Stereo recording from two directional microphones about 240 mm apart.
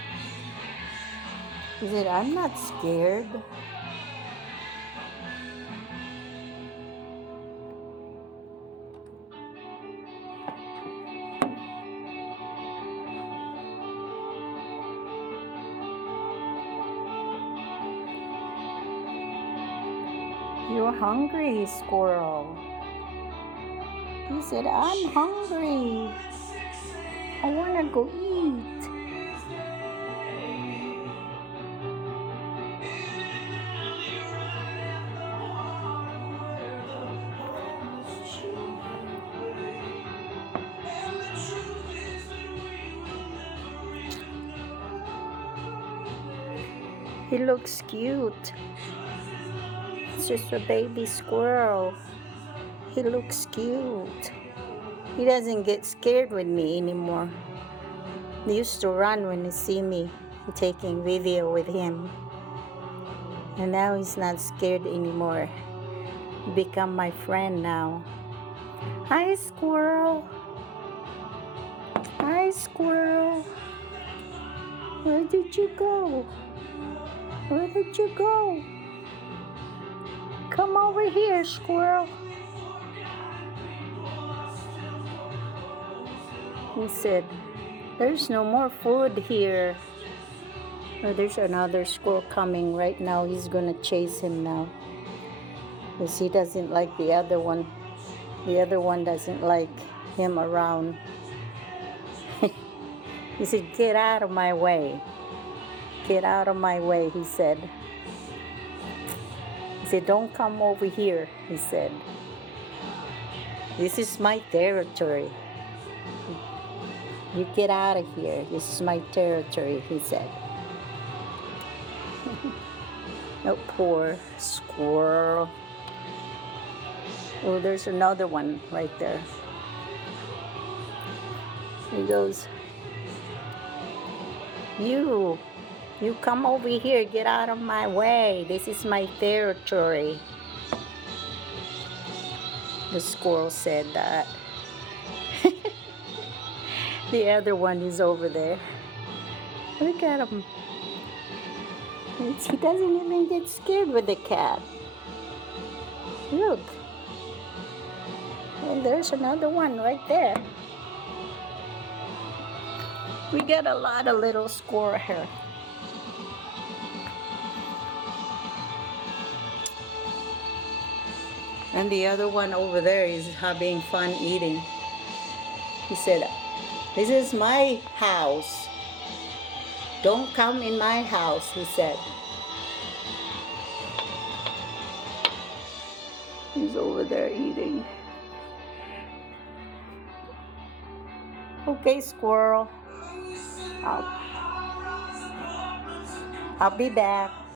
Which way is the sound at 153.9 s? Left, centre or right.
Centre.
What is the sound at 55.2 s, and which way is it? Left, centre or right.
A woman's voice, centre.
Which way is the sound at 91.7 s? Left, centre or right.
Right.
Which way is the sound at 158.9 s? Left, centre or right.
Right.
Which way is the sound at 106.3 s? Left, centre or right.
Right.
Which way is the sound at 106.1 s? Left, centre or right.
Right.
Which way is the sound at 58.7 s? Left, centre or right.
Centre.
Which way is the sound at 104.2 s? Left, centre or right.
Right.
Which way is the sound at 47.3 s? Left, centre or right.
Centre.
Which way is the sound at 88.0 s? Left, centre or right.
Centre.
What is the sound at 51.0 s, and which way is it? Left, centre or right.
A woman's voice, centre.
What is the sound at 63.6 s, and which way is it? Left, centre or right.
A woman's voice, centre.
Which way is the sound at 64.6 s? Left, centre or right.
Centre.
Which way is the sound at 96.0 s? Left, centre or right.
Centre.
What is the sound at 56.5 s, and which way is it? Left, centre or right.
Speech, right.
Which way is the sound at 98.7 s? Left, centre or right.
Right.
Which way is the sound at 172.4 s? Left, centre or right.
Centre.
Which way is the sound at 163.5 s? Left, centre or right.
Right.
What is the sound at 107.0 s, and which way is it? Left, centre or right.
Speech, centre.